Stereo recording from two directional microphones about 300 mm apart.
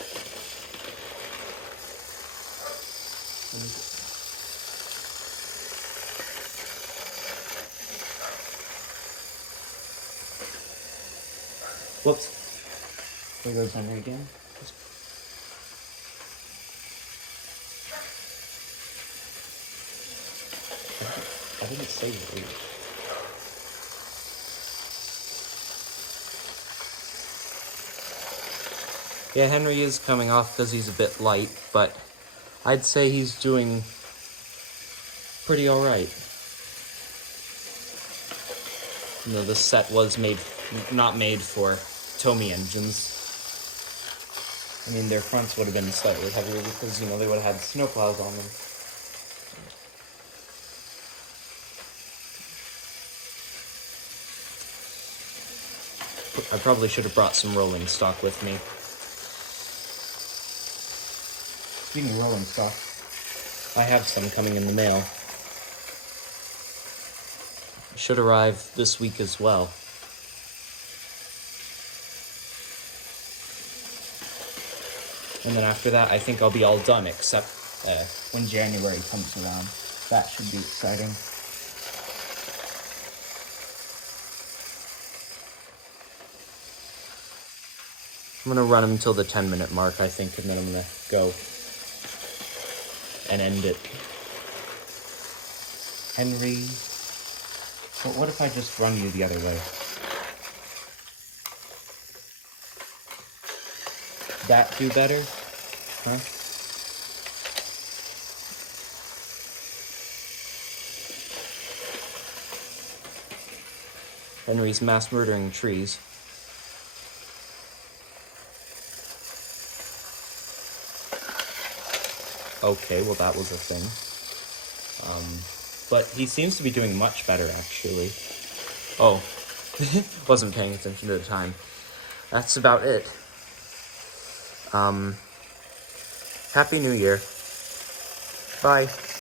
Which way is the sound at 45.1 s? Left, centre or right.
Right.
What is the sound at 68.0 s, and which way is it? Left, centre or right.
Speech, centre.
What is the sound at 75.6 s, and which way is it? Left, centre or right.
Speech, right.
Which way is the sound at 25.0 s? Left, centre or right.
Centre.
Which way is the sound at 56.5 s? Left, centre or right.
Right.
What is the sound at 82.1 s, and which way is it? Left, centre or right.
Coin, centre.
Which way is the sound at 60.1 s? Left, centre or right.
Centre.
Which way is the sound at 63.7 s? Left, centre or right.
Right.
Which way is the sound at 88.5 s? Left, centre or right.
Centre.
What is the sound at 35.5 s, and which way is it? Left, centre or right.
Speech, centre.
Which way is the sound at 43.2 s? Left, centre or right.
Centre.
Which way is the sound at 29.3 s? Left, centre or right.
Centre.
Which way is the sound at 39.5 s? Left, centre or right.
Centre.